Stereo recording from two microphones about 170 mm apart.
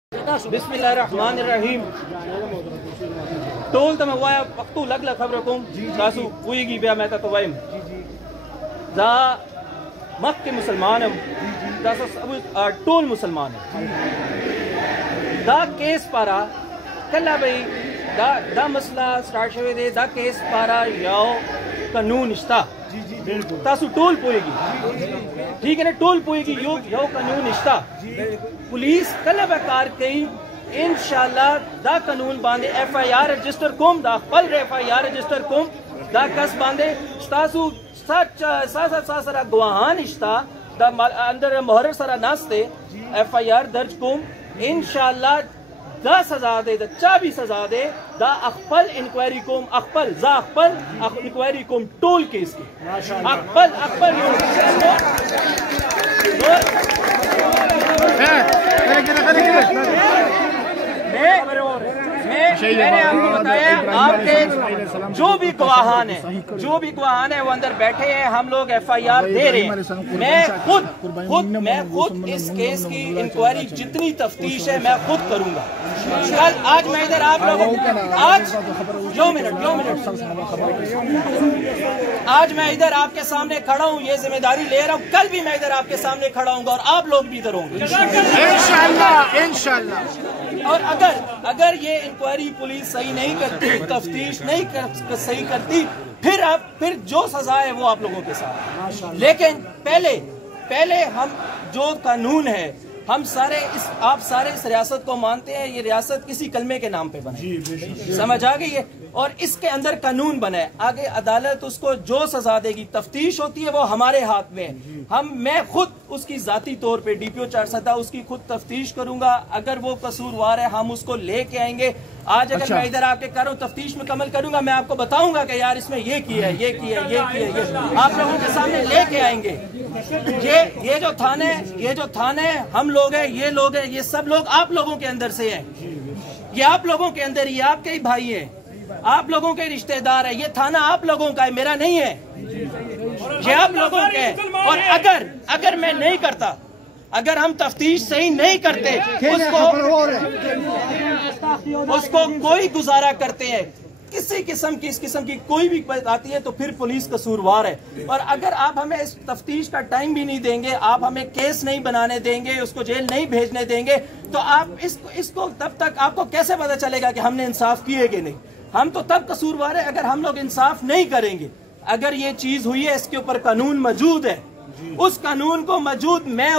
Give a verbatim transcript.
बिस्मिल्लाहिर्रहमानिर्रहीम टोल तमें वाया वक्तू लग लग खबर कुम सासू पुईगी बिया मैं तो वाइम जा मक के मुसलमान हम जा सब टोल मुसलमान है दा केस पारा कल्ला भाई दा दा मसला स्टार्ट शवे दे दा केस पारा याओ कानून इश्ता तासू टोल पोएगी ठीक है ना टोल पोएगी यो यो कानून इश्ता पुलिस कल बेकार कई इंशाल्लाह दा कानून बांधे एफ आई आर रजिस्टर कोम दा फल एफ आई आर रजिस्टर कोम दा कस बांधे तासू सच सा सा सा सरा गवाहान इश्ता दा अंदर मोहर सरा नास्ते एफ आई आर दर्ज कोम इंशाल्लाह दा सजा दे दा चा भी सजा दे दा अखपल इंक्वायरी कोम अखपल जा अखपल इंक्वायरी कोम टोल केस की अखपल अखपल मैं मैंने आपको बताया आपके जो भी गवाहान है जो भी गवाहान है वो अंदर बैठे हैं हम लोग एफ आई आर दे रहे हैं मैं खुद खुद मैं खुद इस केस की इंक्वायरी जितनी तफ्तीश है मैं खुद करूंगा कल आज मैं इधर आप लोगों आज दो मिनट दो मिनट आज मैं इधर आपके सामने खड़ा हूँ ये जिम्मेदारी ले रहा हूँ कल भी मैं इधर आपके सामने खड़ा हूँ और आप लोग भी इधर होंगे इंशाल्लाह इंशाल्लाह और अगर अगर ये इंक्वायरी पुलिस सही नहीं करती तफ्तीश नहीं कर, सही करती फिर आप फिर जो सजा है वो आप लोगों के साथ लेकिन पहले पहले हम जो कानून है हम सारे इस आप सारे इस रियासत को मानते हैं ये रियासत किसी कलमे के नाम पे बने समझ आ गई है और इसके अंदर कानून बने आगे अदालत उसको जो सजा देगी तफ्तीश होती है वो हमारे हाथ में है हम मैं खुद उसकी जाती तौर पे डीपीओ चारसदा उसकी खुद तफ्तीश करूंगा अगर वो कसूरवार है हम उसको लेके आएंगे आज अगर अच्छा। मैं इधर आपके कर रहा हूँ तफ्तीश मुकम्मल करूंगा मैं आपको बताऊंगा कि यार इसमें ये किया है ये किया है ये किया है ये आप लोगों के सामने लेके आएंगे ये ये जो थाने ये जो थाने हम लोग हैं ये लोग हैं ये सब लोग आप लोगों के अंदर से हैं ये आप लोगों के अंदर ये आपके ही भाई है आप लोगों के रिश्तेदार है ये थाना आप लोगों का है मेरा नहीं है ये आप लोगों के है और अगर अगर मैं नहीं करता अगर हम तफ्तीश सही नहीं करते उसको उसको कोई गुजारा करते हैं किसी किस्म की इस किस्म की कोई भी बात आती है तो फिर पुलिस कसूरवार है और अगर आप हमें इस तफ्तीश का टाइम भी नहीं देंगे आप हमें केस नहीं बनाने देंगे उसको जेल नहीं भेजने देंगे तो आप इसको इसको तब तक आपको कैसे पता चलेगा कि हमने इंसाफ किए कि नहीं हम तो तब कसूरवार है अगर हम लोग इंसाफ नहीं करेंगे अगर ये चीज हुई है इसके ऊपर कानून मौजूद है उस कानून को मौजूद मैं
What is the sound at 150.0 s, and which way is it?
Speech, 65° left (ahead or behind).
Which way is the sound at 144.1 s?
5° left (ahead or behind).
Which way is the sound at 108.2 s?
10° left (ahead or behind).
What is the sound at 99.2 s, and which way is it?
A man's voice, centre (ahead or behind).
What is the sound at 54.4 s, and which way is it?
Speech, 60° left (ahead or behind).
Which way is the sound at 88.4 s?
5° left (ahead or behind).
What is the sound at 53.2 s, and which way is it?
A man's voice, 10° left (ahead or behind).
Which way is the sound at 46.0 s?
10° left (ahead or behind).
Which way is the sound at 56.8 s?
60° left (ahead or behind).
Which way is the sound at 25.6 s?
5° left (ahead or behind).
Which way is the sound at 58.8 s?
20° left (ahead or behind).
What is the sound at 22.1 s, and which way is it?
Speech, 5° left (ahead or behind).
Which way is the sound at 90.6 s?
Centre (ahead or behind).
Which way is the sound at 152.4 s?
10° left (ahead or behind).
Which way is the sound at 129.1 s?
5° left (ahead or behind).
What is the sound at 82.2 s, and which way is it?
A man's voice, centre (ahead or behind).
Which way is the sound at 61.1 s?
Centre (ahead or behind).